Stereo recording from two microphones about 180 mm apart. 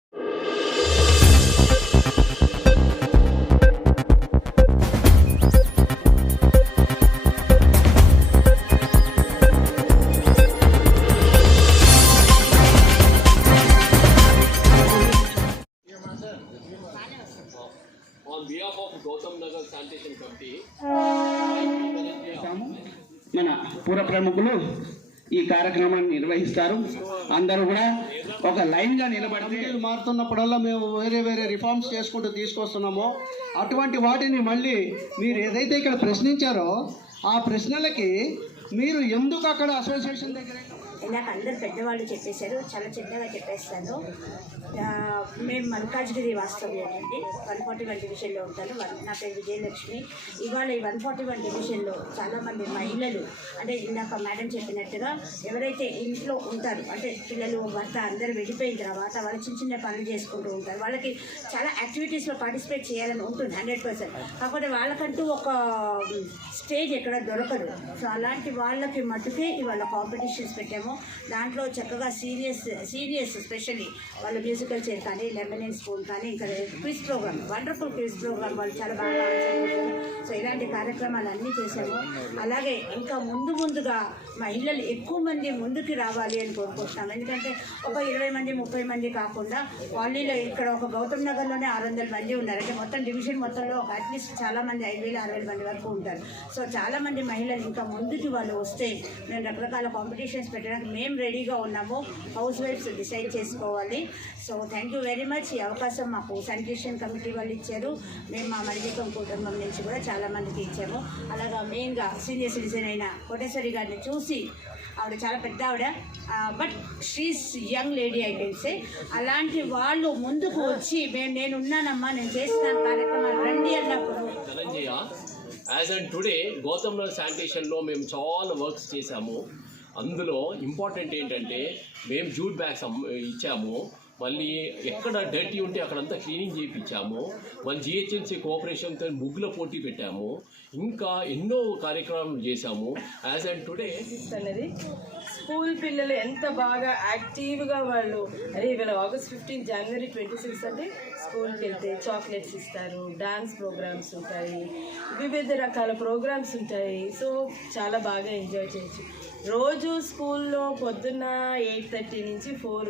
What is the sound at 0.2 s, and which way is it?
Music, centre (ahead or behind).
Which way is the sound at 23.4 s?
70° left (ahead or behind).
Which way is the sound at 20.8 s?
15° left (ahead or behind).